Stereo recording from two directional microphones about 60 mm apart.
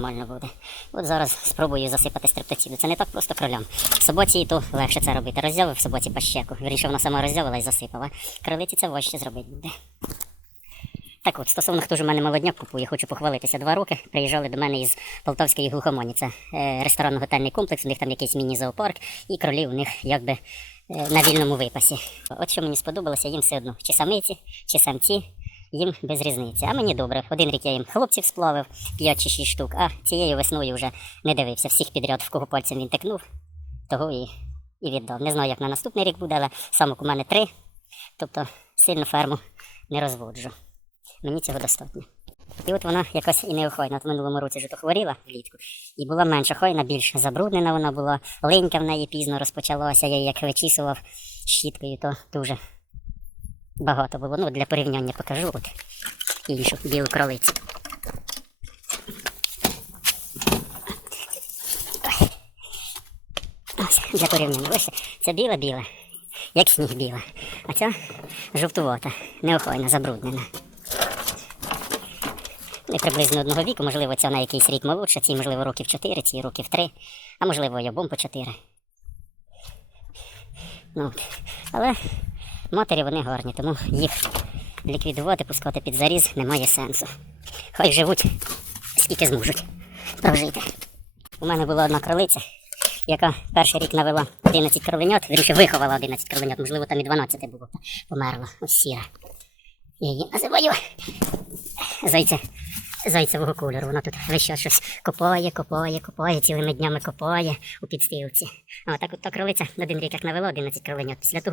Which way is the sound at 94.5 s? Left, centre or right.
Left.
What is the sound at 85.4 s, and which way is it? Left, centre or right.
Speech, left.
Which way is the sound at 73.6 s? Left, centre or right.
Left.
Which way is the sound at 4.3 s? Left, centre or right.
Centre.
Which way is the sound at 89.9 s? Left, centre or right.
Left.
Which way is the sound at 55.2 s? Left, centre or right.
Centre.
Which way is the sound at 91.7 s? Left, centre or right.
Left.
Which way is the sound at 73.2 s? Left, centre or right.
Left.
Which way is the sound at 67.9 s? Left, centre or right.
Left.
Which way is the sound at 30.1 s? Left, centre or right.
Left.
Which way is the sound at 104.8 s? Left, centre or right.
Left.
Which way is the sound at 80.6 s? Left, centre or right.
Left.